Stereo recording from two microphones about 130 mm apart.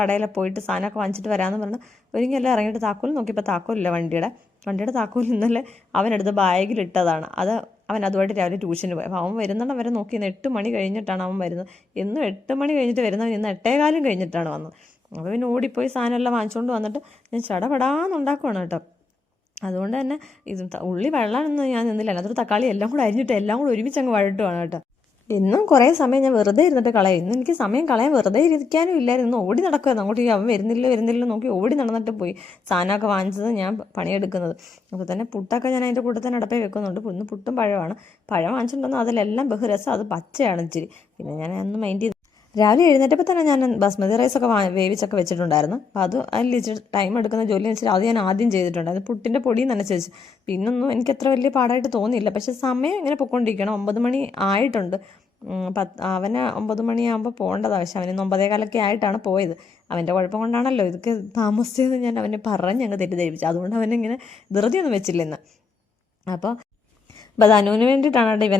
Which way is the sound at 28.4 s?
20° left (ahead or behind).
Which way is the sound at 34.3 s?
20° left (ahead or behind).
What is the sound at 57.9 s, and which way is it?
A woman's voice, 20° left (ahead or behind).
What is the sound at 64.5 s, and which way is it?
A woman's voice, 35° left (ahead or behind).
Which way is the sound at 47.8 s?
35° left (ahead or behind).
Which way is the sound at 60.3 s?
Centre (ahead or behind).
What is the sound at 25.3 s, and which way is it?
Speech, 25° left (ahead or behind).